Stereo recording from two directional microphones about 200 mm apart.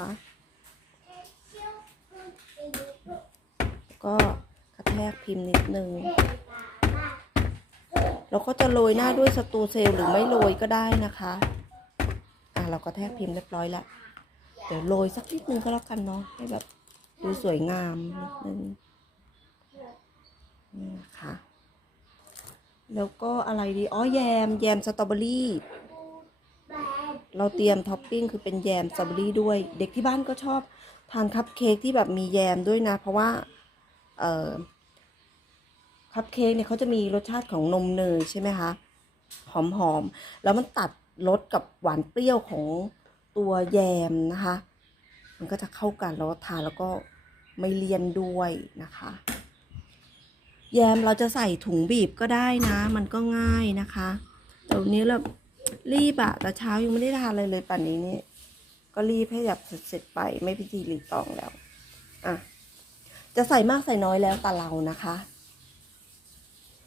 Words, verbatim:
ก็กระแทกพิมพ์นิดนึงเราก็จะโรยหน้าด้วยสตูเซลหรือไม่โรยก็ได้นะคะอ่ะเราก็แทกพิมพ์เรียบร้อยแล้วเดี๋ยวโรยสักนิดนึงก็แล้วกันเนาะให้แบบดูสวยงามนิดนึงนี่นะคะแล้วก็อะไรดีอ๋อแยมแยมสตรอเบอรี่เราเตรียมท็อปปิ้งคือเป็นแยมสตรอเบอรี่ด้วยเด็กที่บ้านก็ชอบทานคัพเค้กที่แบบมีแยมด้วยนะเพราะว่าเอ่อคัพเค้กเนี่ยเขาจะมีรสชาติของนมเนยใช่ไหมคะหอมๆแล้วมันตัดรสกับหวานเปรี้ยวของตัวแยมนะคะมันก็จะเข้ากันแล้วทานแล้วก็ไม่เลี่ยนด้วยนะคะแยมเราจะใส่ถุงบีบก็ได้นะมันก็ง่ายนะคะแต่วันนี้เรารีบอะแต่เช้ายังไม่ได้ทานเลยเลยป่านนี้นี่ก็รีบให้แบบเสร็จไปไม่พิธีรีตองแล้วอ่ะจะใส่มากใส่น้อยแล้วแต่เรานะคะ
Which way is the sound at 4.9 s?
25° left (ahead or behind).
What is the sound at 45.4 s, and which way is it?
A woman's voice, 20° left (ahead or behind).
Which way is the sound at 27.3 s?
25° left (ahead or behind).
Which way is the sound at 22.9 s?
25° left (ahead or behind).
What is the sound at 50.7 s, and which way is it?
A woman's voice, 25° left (ahead or behind).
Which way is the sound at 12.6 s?
25° left (ahead or behind).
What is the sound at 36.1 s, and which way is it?
A woman's voice, 30° left (ahead or behind).